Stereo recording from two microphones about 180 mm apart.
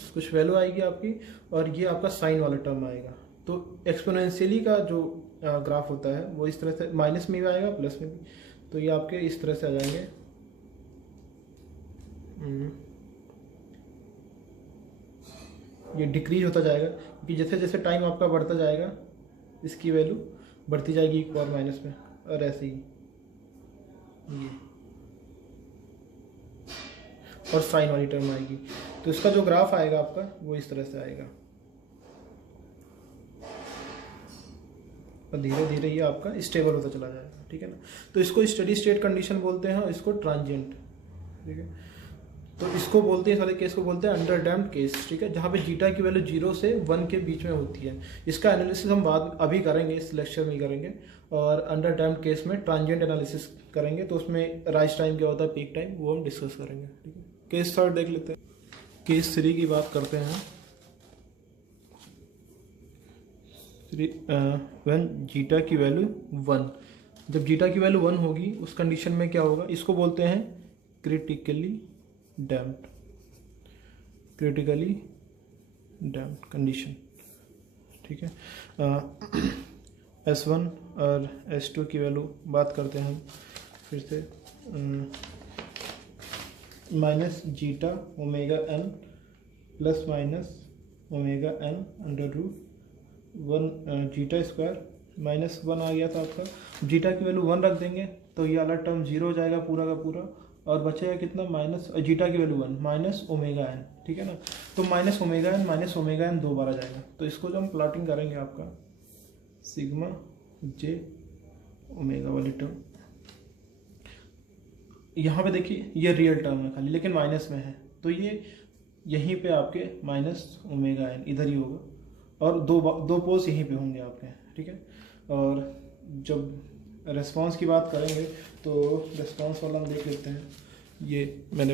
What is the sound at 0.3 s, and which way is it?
Speech, 70° right (ahead or behind).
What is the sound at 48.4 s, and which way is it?
Speech, 65° right (ahead or behind).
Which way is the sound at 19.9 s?
60° right (ahead or behind).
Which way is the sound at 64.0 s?
60° right (ahead or behind).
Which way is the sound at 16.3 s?
70° right (ahead or behind).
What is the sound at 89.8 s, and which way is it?
A man's voice, 50° right (ahead or behind).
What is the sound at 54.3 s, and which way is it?
A man's voice, 65° right (ahead or behind).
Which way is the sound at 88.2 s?
50° right (ahead or behind).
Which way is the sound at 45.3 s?
65° right (ahead or behind).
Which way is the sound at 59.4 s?
70° right (ahead or behind).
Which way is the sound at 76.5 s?
60° right (ahead or behind).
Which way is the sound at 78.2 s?
60° right (ahead or behind).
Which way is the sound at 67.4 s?
70° right (ahead or behind).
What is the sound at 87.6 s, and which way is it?
Speech, 55° right (ahead or behind).